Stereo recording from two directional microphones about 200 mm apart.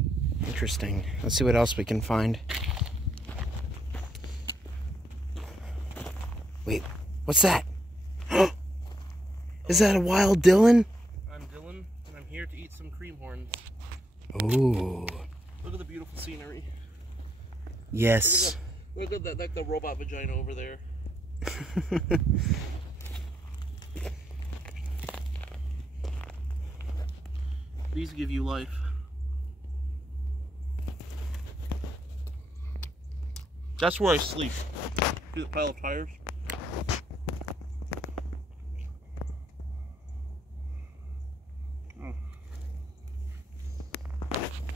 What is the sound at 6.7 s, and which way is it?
Speech, centre (ahead or behind).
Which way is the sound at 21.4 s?
Centre (ahead or behind).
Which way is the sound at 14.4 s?
5° right (ahead or behind).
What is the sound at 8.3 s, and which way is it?
Gasp, centre (ahead or behind).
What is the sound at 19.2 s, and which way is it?
Speech, 50° left (ahead or behind).